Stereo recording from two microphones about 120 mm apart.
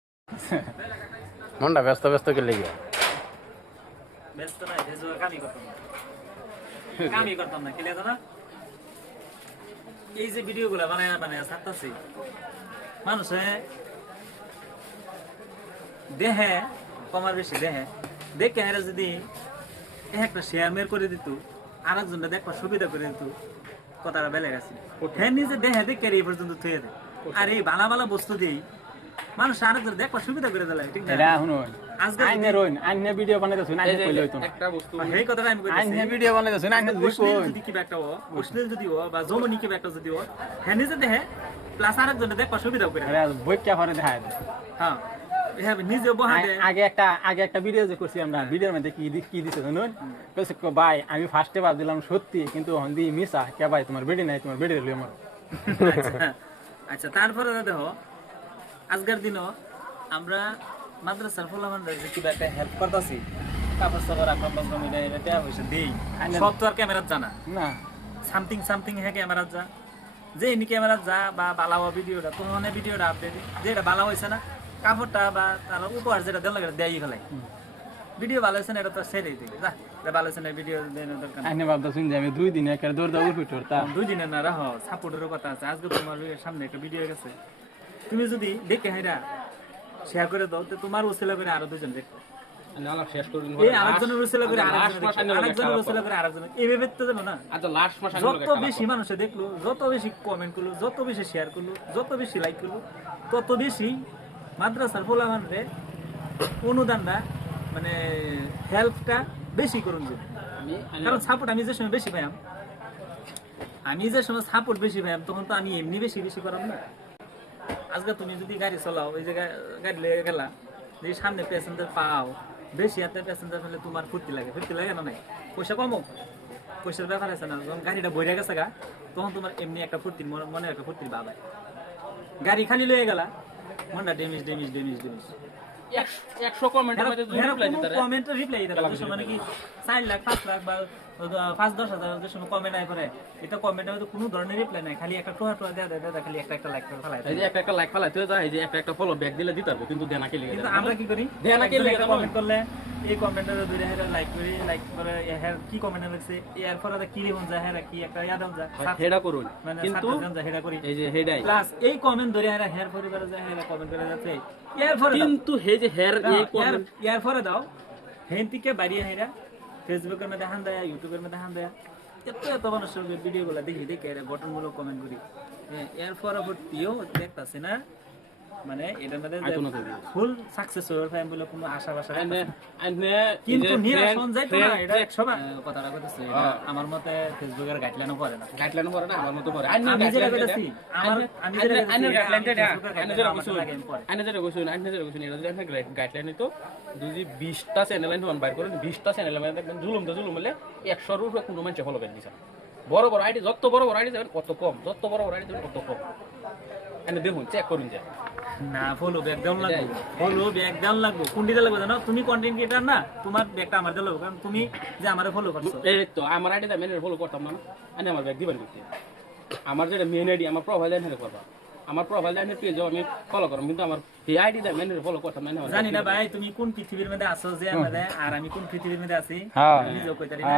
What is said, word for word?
মনটা ব্যস্ত ব্যস্ত কে লেগে ব্যস্ত না যে কামই করতাম না কামই করতাম না কি লাগে না এই যে ভিডিওগুলো বানায় বানায় ছাড়তাছি মানুষে দেহে কমার বেশি দেহে দেখে হেরা যদি একটা শেয়ার মের করে দিত আর একজনটা দেখবার সুবিধা করে দিত কথাটা বেলে গেছে হ্যাঁ নিজে দেহে দেখে এই পর্যন্ত থুয়ে দেয় আর এই ভালো ভালো বস্তু দিই মানুষ আরেকজন দেখবার সুবিধা করে দিলে ঠিক না আজকে আইনের হইন আইনে ভিডিও বানাইতেছ না আইনে কইলে হইতো না একটা বস্তু এই কথাটা আমি কইছি আইনে ভিডিও বানাইতেছ না আইনে যদি কি একটা ও অশ্লীল যদি ও বা জমনি কি একটা যদি ও হ্যাঁ নিজে দেহে প্লাস আরেকজন দেখবার সুবিধা করে আরে বইকা করে দেখায় হ্যাঁ হ্যাঁ নিজে বহাদে আগে একটা আগে একটা ভিডিও যে করছি আমরা ভিডিওর মধ্যে কি কি দিতে জানেন কইছে ভাই আমি ফার্স্টে ভাবছিলাম সত্যি কিন্তু হন্দি মিছা কে ভাই তোমার ভিডিও নাই তোমার ভিডিও লই আমার আচ্ছা তারপরে দেখো আজকের দিনও আমরা মাদ্রাসার ফলাফল যে কিবা একটা হেল্প করতেছি কাপড় সাপড় রাখলাম বা জমি দেয় এটা হয়েছে দিই সব তো আর ক্যামেরাত জানা না সামথিং সামথিং হ্যাঁ ক্যামেরাত যা যে এনি ক্যামেরাত যা বা বালাওয়া ভিডিওটা কোন ভিডিওটা আপডেট যেটা বালা হয়েছে না কাপড়টা বা তার উপহার যেটা দেওয়া লাগে দেয় ফেলাই ভিডিও ভালো হয়েছে না এটা তো সেরেই দিবে যা এটা ভালো হয়েছে না ভিডিও দেওয়ার দরকার আমি ভাবতেছি যে আমি দুই দিন একের দৌড় দৌড় উঠে উঠতাম দুই দিনের না রাহ সাপোর্টেরও কথা আছে আজকে তোমার সামনে একটা ভিডিও গেছে তুমি যদি দেখে হেরা শেয়ার করে দাও তো তোমার ওসিলা করে আরো দুজন দেখো না শেষ করে দিন এই আরেকজনের ওসিলা করে আরেকজন আরেকজনের ওসিলা করে আরেকজন এইভাবে তো জানো না আচ্ছা লাস্ট মাস আগে যত বেশি মানুষ দেখলো যত বেশি কমেন্ট করলো যত বেশি শেয়ার করলো যত বেশি লাইক করলো তত বেশি মাদ্রাসার ফলাফলরে অনুদানটা মানে হেল্পটা বেশি করুন আমি কারণ সাপোর্ট আমি যে সময় বেশি পাইম আমি যে সময় সাপোর্ট বেশি পাইম তখন তো আমি এমনি বেশি বেশি করাম না আজকে তুমি যদি গাড়ি চালাও ওই যে গাড়ি লেগে গেলা যদি সামনে প্যাসেঞ্জার পাও বেশি হাতে প্যাসেঞ্জার ফেলে তোমার ফুর্তি লাগে ফুর্তি লাগে না নাই পয়সা কমো পয়সার ব্যাপার আছে না যখন গাড়িটা বইরে গেছে গা তখন তোমার এমনি একটা ফুর্তির মনে একটা ফুর্তির ভাব হয় গাড়ি খালি লয়ে গেলা মনটা ড্যামেজ ড্যামেজ ড্যামেজ ড্যামেজ একশো কমেন্টের মধ্যে কমেন্ট রিপ্লাই দিতে লাগে মানে কি চার লাখ পাঁচ লাখ বা পাঁচ দশ হাজার যে সময় কমেন্ট আই পড়ে এটা কমেন্টের মধ্যে কোনো ধরনের রিপ্লাই নাই খালি একটা টোয়া টোয়া দেয়া দেয়া খালি একটা একটা লাইক করে ফেলাই এই যে একটা একটা লাইক ফেলাই তুই যা এই যে একটা একটা ফলো ব্যাক দিলে দিতে পারবে কিন্তু দেনা কে লাগে কিন্তু আমরা কি করি দেনা কে লাগে কমেন্ট করলে এই কমেন্টের দুইটা হেড লাইক করি লাইক করে এর কি কমেন্ট আছে এর পরে কি লিখুন যায় হেরা কি একটা ইয়াদম যায় হেডা করুন কিন্তু হেডা করি এই যে হেডাই প্লাস এই কমেন্ট ধরে হেরা হের পরিবারে যায় হেরা কমেন্ট করে যাচ্ছে এর পরে কিন্তু হে যে হের এই কমেন্ট এর পরে দাও হেনতিকে বাড়িয়ে হেরা ফেসবুকের মধ্যে হান দেয়া ইউটিউবের মধ্যে হান দেয়া এত এত মানুষের ভিডিওগুলো দেখি দেখে এরা গঠনগুলো কমেন্ট করি হ্যাঁ এর পরবর্তীও দেখতাছে না মানে এটার মধ্যে ফুল সাকসেস হওয়ার ফাইম বলে কোনো আশা বাসা কিন্তু নিরাশন যাইতো না এটা সবাই কথাটা কইতেছে আমার মতে ফেসবুকের গাইডলাইনও পড়ে না গাইডলাইনও পড়ে না আমার মতে পড়ে আমি যেটা কইতাছি আমার আমি যেটা আমি গাইডলাইনটা আমি যেটা কইছি আমি যেটা কইছি আমি যেটা কইছি এটা যদি একটা গাইডলাইন হইতো যদি বিশটা চ্যানেল লাইন ওয়ান বাইর করেন বিশটা চ্যানেল মানে দেখবেন জুলুম তো জুলুম বলে একশো এর উপরে কোনো মানুষ ফলো করে দিছে বড় বড় আইডি যত বড় বড় আইডি যাবেন কত কম যত বড় বড় আইডি যাবেন কত কম এনে দেখুন চেক করুন যে না ফলো ব্যাক ডাউন লাগবে ফলো ব্যাক ডাউন লাগবে কোনটিতে লাগবে জানো তুমি কন্টেন্ট ক্রিয়েটর না তোমার ব্যাকটা আমার দিতে লাগবে কারণ তুমি যে আমারে ফলো করছো এই তো আমার আইডিটা মেনে ফলো করতাম না আমি আমার ব্যাক দিবেন করতে আমার যেটা মেন আইডি আমার প্রোফাইল লাইন করবা আমার প্রোফাইল লাইনের পেজ আমি ফলো করব কিন্তু আমার এই আইডিটা মেনে ফলো করতাম না জানি না ভাই তুমি কোন পৃথিবীর মধ্যে আছো যে আমাদের আর আমি কোন পৃথিবীর মধ্যে আছি নিজেও কইতারি না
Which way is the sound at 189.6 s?
40° left (ahead or behind).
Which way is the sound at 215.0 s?
30° left (ahead or behind).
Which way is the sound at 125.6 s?
25° left (ahead or behind).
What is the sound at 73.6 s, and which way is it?
Music, 20° left (ahead or behind).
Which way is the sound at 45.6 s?
25° left (ahead or behind).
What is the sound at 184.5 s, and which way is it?
Speech, 35° left (ahead or behind).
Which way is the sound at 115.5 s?
30° left (ahead or behind).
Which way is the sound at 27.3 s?
25° left (ahead or behind).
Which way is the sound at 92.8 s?
45° left (ahead or behind).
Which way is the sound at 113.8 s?
30° left (ahead or behind).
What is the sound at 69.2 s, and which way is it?
Speech, 15° left (ahead or behind).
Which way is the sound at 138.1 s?
25° left (ahead or behind).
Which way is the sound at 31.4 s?
20° left (ahead or behind).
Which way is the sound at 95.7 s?
25° left (ahead or behind).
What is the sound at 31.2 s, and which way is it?
Speech, 5° left (ahead or behind).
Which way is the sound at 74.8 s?
20° left (ahead or behind).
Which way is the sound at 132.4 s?
25° left (ahead or behind).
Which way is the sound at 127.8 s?
30° left (ahead or behind).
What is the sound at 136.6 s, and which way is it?
Speech, 40° left (ahead or behind).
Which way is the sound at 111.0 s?
30° left (ahead or behind).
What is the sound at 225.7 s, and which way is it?
Speech, 35° left (ahead or behind).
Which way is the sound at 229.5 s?
15° left (ahead or behind).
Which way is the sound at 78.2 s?
20° left (ahead or behind).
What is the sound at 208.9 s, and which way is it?
Speech, 30° left (ahead or behind).